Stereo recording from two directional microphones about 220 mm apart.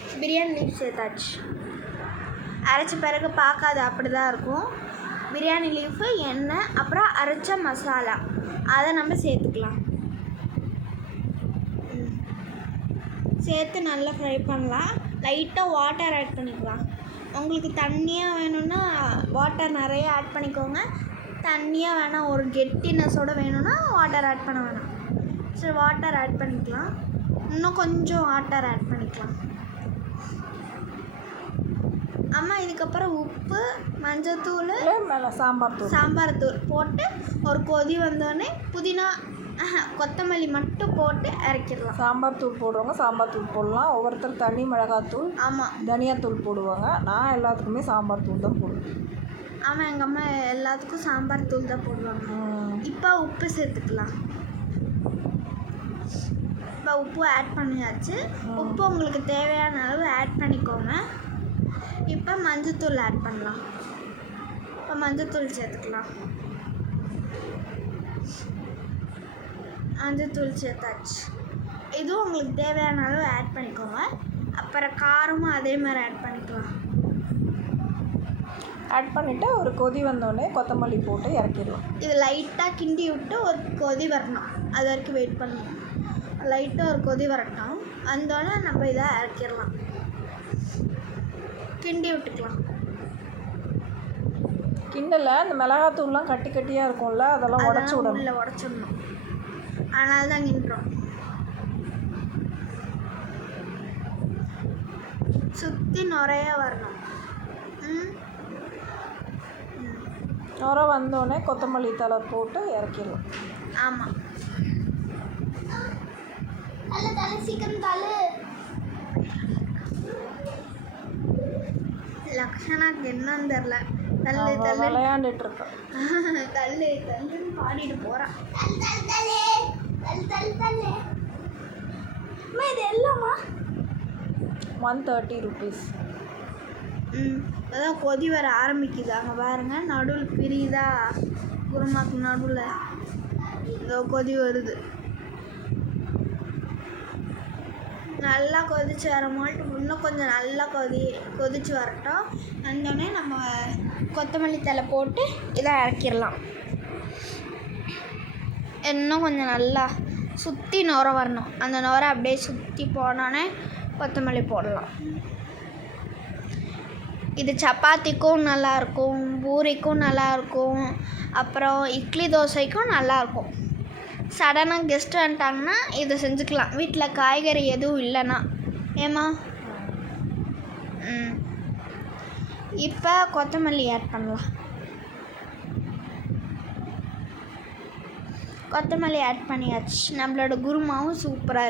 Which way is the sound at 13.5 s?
30° right (ahead or behind).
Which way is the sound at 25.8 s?
35° right (ahead or behind).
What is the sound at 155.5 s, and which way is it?
A woman's voice, centre (ahead or behind).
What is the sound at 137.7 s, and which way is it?
A woman's voice, 30° right (ahead or behind).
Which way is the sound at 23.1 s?
35° right (ahead or behind).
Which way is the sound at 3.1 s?
10° right (ahead or behind).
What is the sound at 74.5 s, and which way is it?
A child's voice, 35° right (ahead or behind).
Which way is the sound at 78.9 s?
25° right (ahead or behind).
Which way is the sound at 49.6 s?
35° right (ahead or behind).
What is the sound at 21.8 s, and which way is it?
A woman's voice, 25° right (ahead or behind).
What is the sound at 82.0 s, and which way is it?
A child's voice, 35° right (ahead or behind).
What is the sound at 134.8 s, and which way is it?
A woman's voice, 25° right (ahead or behind).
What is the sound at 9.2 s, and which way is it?
A woman's voice, 35° right (ahead or behind).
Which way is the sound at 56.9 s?
35° right (ahead or behind).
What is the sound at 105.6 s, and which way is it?
A woman's voice, 35° right (ahead or behind).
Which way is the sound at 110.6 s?
25° right (ahead or behind).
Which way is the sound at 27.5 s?
35° right (ahead or behind).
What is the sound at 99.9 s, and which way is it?
A woman's voice, 30° right (ahead or behind).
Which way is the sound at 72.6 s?
35° right (ahead or behind).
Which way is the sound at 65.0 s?
35° right (ahead or behind).